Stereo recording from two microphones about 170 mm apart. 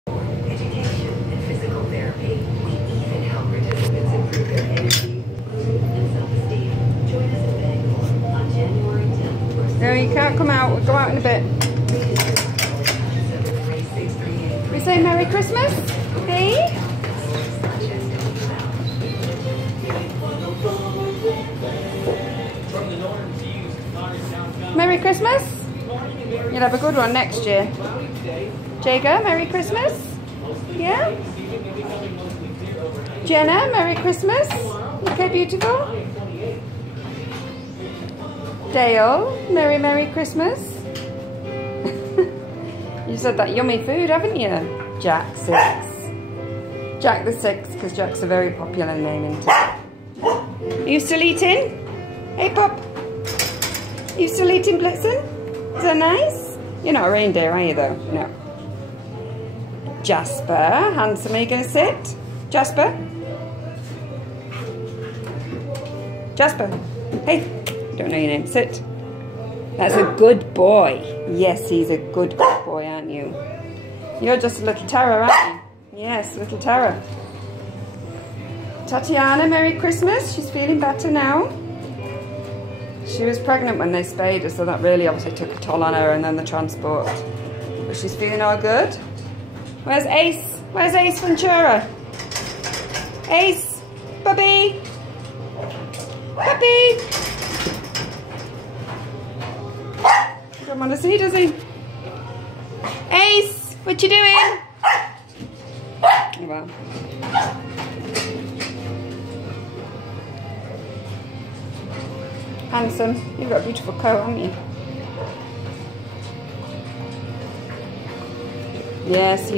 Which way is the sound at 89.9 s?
30° left (ahead or behind).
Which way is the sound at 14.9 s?
15° left (ahead or behind).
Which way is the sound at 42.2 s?
15° left (ahead or behind).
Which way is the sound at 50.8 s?
45° left (ahead or behind).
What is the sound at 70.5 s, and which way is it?
Speech, 40° left (ahead or behind).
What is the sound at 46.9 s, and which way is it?
A woman's voice, 25° left (ahead or behind).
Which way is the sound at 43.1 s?
10° left (ahead or behind).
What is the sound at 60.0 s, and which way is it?
A woman's voice, 30° left (ahead or behind).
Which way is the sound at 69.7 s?
50° left (ahead or behind).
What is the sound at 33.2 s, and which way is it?
A woman's voice, 20° left (ahead or behind).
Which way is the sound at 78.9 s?
25° left (ahead or behind).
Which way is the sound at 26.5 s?
10° left (ahead or behind).